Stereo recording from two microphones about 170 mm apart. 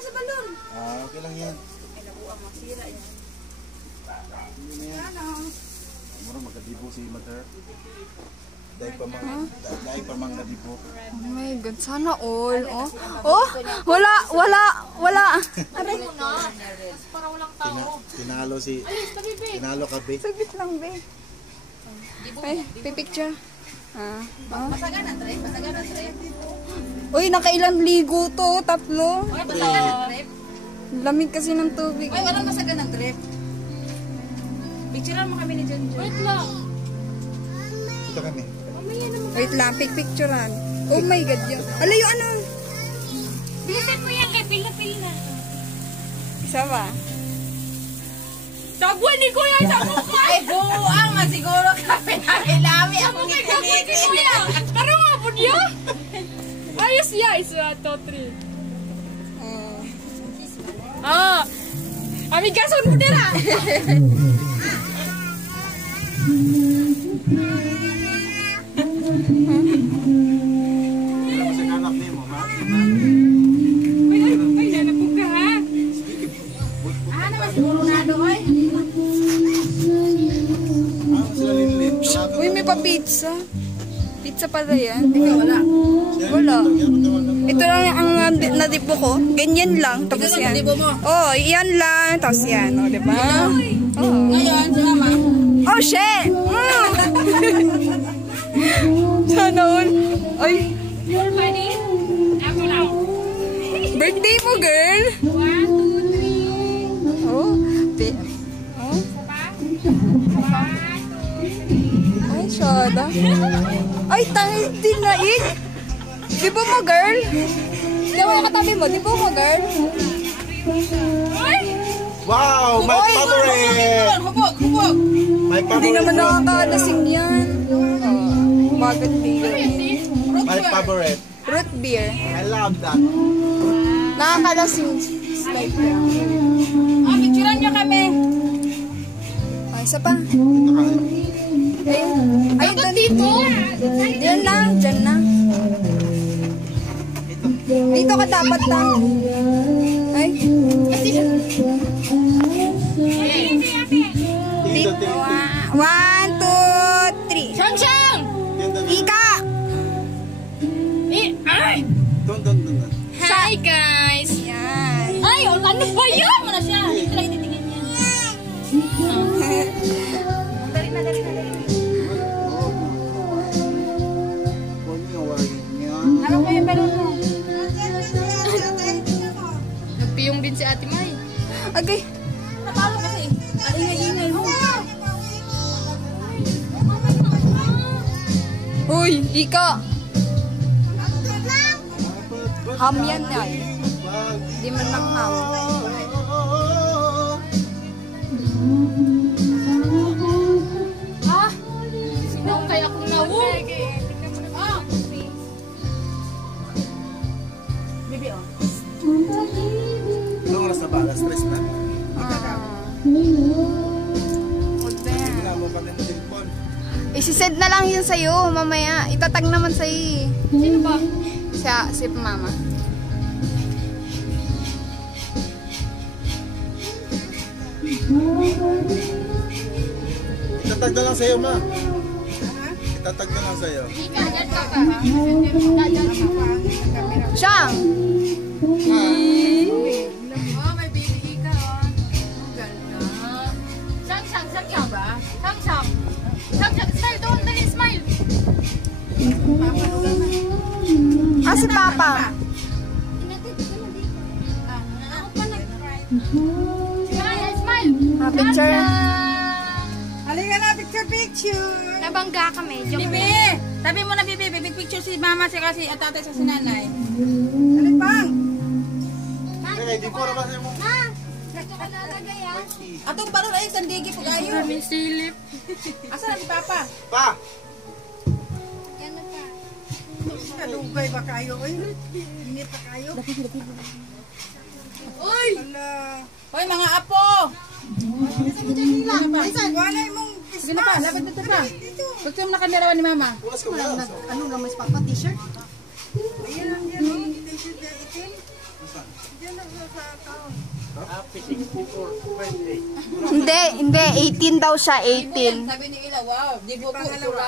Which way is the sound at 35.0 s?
85° left.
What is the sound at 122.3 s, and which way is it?
Music, 35° left (ahead or behind).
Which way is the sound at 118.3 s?
30° left (ahead or behind).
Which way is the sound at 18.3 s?
55° left (ahead or behind).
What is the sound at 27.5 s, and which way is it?
Speech, 5° left (ahead or behind).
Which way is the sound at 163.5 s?
75° left (ahead or behind).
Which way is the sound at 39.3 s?
50° left (ahead or behind).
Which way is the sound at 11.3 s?
Centre (ahead or behind).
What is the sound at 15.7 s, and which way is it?
Speech, 15° left (ahead or behind).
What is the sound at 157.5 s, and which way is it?
Music, 90° left.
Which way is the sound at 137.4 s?
25° left (ahead or behind).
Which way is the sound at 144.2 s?
10° left (ahead or behind).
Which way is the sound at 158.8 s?
15° right (ahead or behind).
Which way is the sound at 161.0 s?
80° left.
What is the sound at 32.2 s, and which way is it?
Speech, 90° left.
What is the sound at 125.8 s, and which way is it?
Speech, 10° left (ahead or behind).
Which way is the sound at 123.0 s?
20° left (ahead or behind).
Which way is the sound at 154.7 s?
10° right (ahead or behind).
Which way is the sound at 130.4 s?
25° left (ahead or behind).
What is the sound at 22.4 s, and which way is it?
Speech, centre (ahead or behind).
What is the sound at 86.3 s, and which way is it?
Speech, 10° left (ahead or behind).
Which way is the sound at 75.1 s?
40° left (ahead or behind).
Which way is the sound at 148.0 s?
15° left (ahead or behind).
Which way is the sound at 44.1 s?
35° left (ahead or behind).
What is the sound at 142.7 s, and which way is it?
Music, 60° left (ahead or behind).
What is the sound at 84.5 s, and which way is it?
Speech, 10° left (ahead or behind).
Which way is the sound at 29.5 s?
35° left (ahead or behind).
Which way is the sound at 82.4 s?
10° left (ahead or behind).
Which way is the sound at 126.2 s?
20° left (ahead or behind).